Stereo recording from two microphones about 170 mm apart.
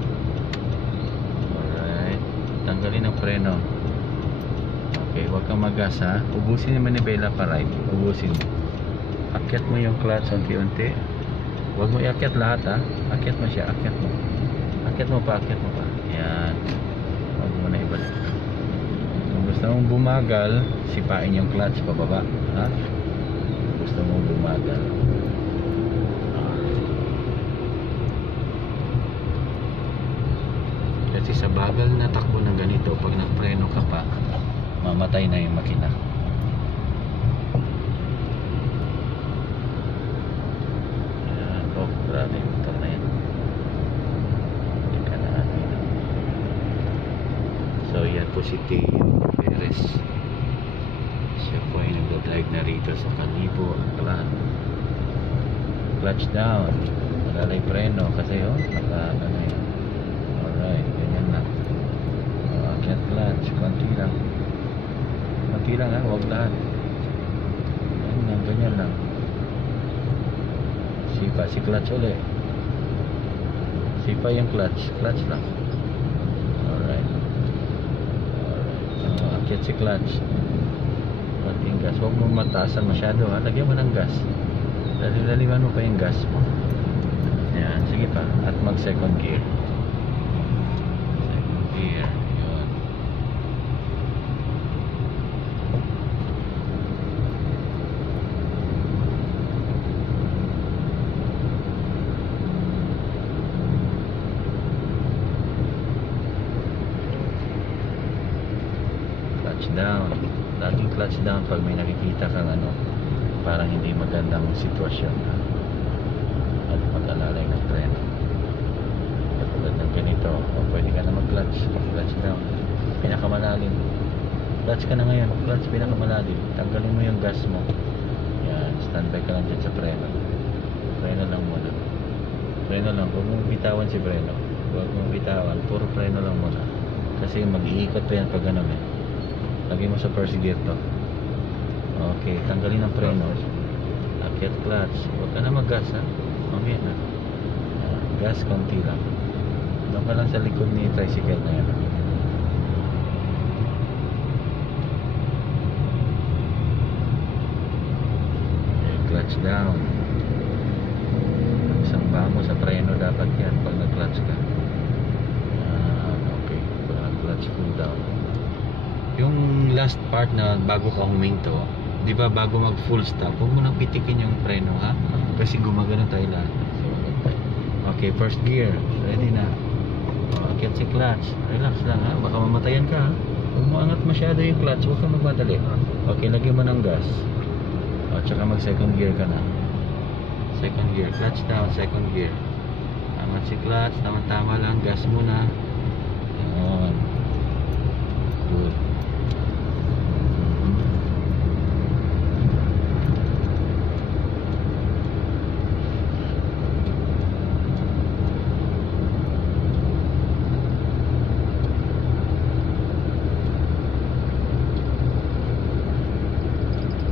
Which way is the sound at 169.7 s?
90° right.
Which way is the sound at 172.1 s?
90° right.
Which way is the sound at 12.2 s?
15° right (ahead or behind).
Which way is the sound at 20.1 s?
20° right (ahead or behind).